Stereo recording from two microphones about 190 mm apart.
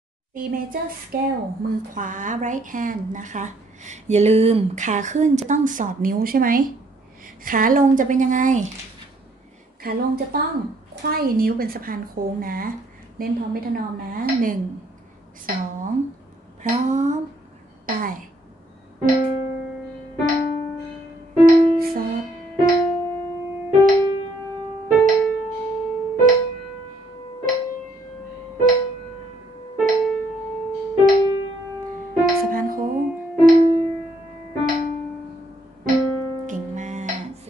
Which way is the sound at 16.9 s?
40° right (ahead or behind).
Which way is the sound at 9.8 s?
50° right (ahead or behind).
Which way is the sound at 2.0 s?
45° right (ahead or behind).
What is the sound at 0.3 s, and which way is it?
Speech, 45° right (ahead or behind).